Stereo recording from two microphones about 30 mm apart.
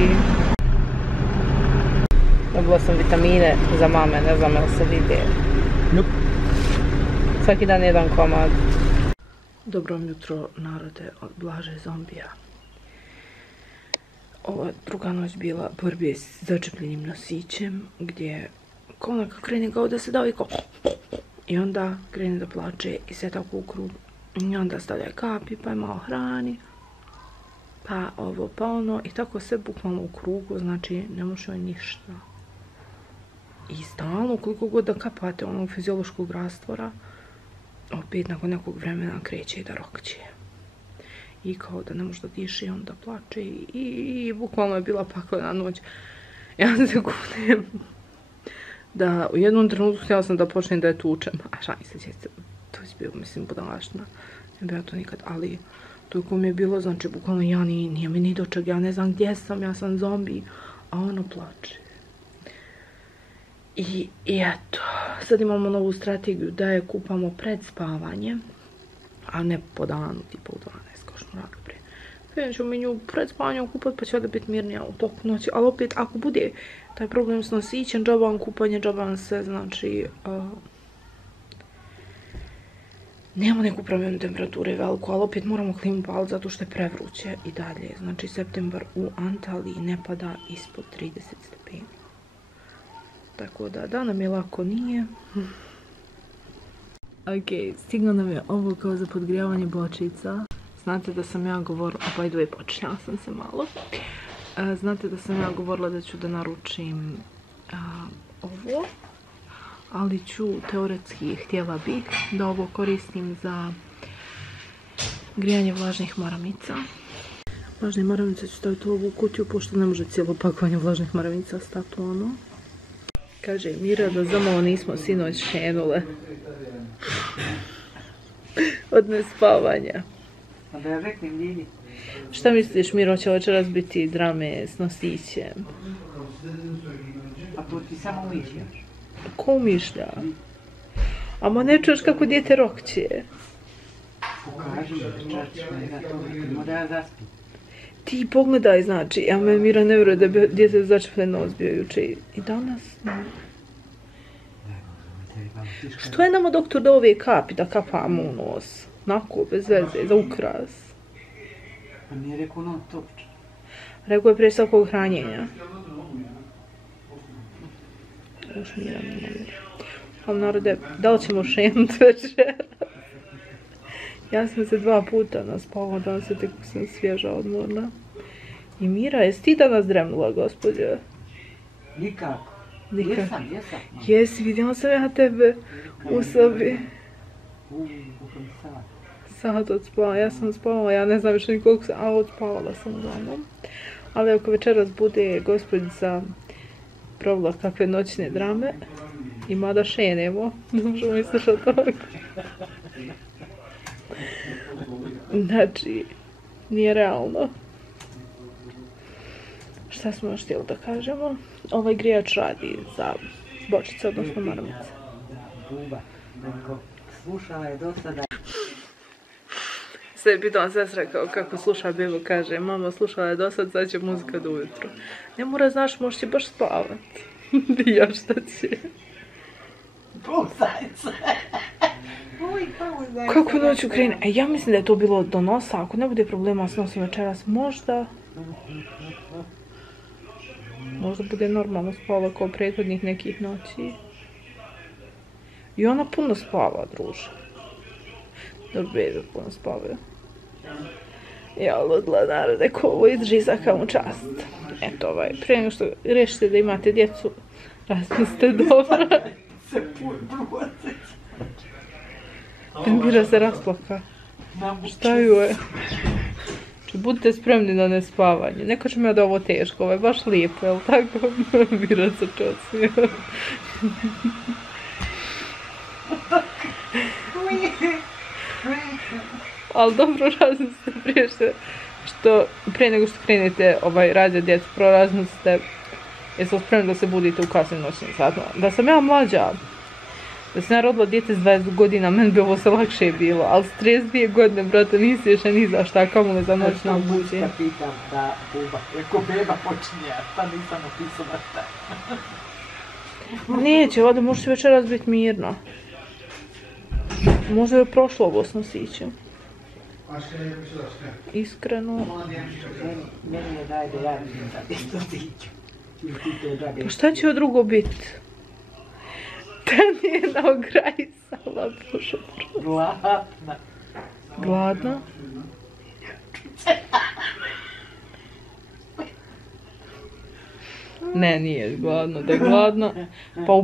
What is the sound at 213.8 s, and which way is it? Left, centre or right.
A woman's voice, left.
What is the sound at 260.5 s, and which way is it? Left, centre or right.
Speech, centre.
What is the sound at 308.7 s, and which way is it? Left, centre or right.
Speech, centre.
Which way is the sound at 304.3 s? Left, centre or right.
Left.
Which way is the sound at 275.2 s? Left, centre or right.
Left.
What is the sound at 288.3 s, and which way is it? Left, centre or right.
Speech, centre.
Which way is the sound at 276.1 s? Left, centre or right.
Centre.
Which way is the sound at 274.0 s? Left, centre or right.
Centre.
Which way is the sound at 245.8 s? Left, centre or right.
Centre.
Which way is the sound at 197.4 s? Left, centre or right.
Centre.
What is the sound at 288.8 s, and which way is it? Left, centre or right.
Speech, centre.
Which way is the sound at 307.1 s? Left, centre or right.
Centre.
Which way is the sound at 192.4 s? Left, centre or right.
Left.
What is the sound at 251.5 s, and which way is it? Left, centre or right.
Speech, centre.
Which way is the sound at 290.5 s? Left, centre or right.
Centre.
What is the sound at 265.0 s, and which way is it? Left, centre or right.
Speech, centre.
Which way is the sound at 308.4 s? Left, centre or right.
Left.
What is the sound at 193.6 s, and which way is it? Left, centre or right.
Speech, centre.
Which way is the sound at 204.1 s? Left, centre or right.
Centre.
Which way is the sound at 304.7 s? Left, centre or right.
Centre.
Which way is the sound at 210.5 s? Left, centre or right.
Centre.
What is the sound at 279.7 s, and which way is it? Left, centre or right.
Speech, centre.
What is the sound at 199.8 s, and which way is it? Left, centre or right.
A woman's voice, left.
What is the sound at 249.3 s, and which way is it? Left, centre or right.
Speech, left.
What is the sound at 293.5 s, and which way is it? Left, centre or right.
Speech, left.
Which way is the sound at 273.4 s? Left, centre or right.
Centre.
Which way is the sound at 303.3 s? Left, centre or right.
Centre.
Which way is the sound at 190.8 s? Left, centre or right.
Centre.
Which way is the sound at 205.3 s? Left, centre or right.
Centre.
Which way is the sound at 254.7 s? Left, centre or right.
Centre.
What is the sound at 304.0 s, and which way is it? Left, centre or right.
Speech, centre.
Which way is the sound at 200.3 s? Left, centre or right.
Centre.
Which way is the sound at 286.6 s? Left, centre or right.
Centre.